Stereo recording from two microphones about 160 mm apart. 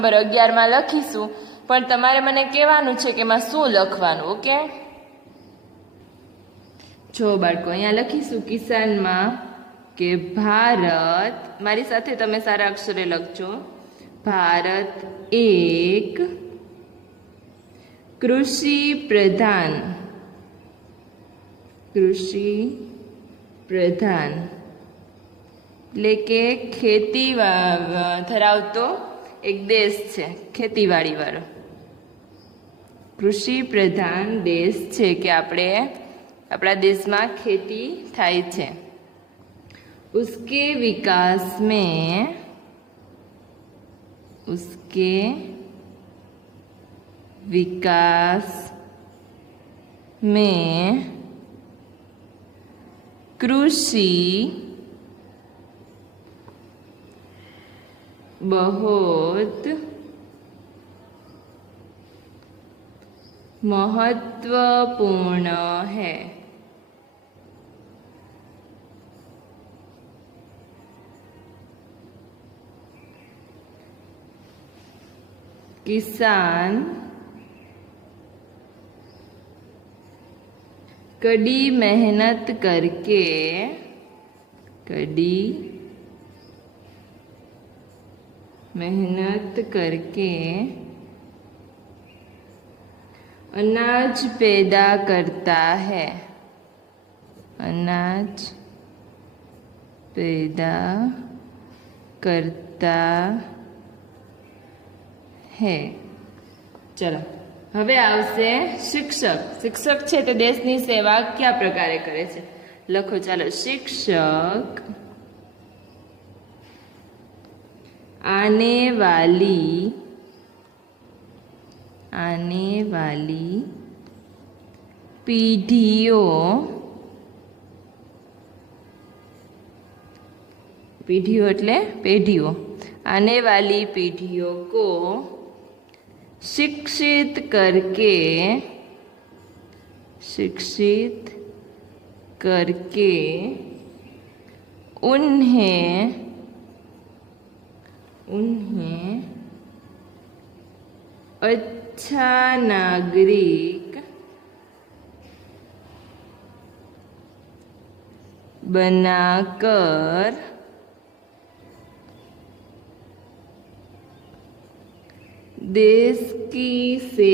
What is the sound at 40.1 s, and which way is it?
A woman's voice, 65° right (ahead or behind).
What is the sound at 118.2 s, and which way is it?
Speech, 75° right (ahead or behind).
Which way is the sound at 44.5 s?
70° right (ahead or behind).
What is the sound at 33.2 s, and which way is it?
A woman's voice, 70° right (ahead or behind).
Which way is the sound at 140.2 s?
70° right (ahead or behind).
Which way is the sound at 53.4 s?
70° right (ahead or behind).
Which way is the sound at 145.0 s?
70° right (ahead or behind).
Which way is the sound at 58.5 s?
65° right (ahead or behind).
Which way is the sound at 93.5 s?
65° right (ahead or behind).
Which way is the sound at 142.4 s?
70° right (ahead or behind).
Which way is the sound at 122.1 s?
70° right (ahead or behind).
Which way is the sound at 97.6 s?
70° right (ahead or behind).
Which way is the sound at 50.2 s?
65° right (ahead or behind).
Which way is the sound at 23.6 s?
75° right (ahead or behind).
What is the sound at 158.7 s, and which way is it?
Speech, 70° right (ahead or behind).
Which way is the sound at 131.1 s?
70° right (ahead or behind).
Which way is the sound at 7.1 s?
55° right (ahead or behind).